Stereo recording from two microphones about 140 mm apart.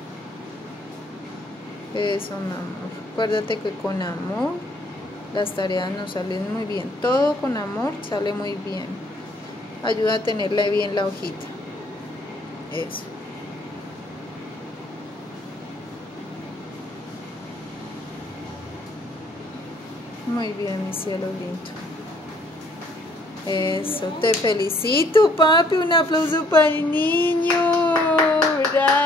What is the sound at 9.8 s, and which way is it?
A woman's voice, 35° left (ahead or behind).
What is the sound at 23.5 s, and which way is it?
Speech, 35° left (ahead or behind).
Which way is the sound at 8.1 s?
30° left (ahead or behind).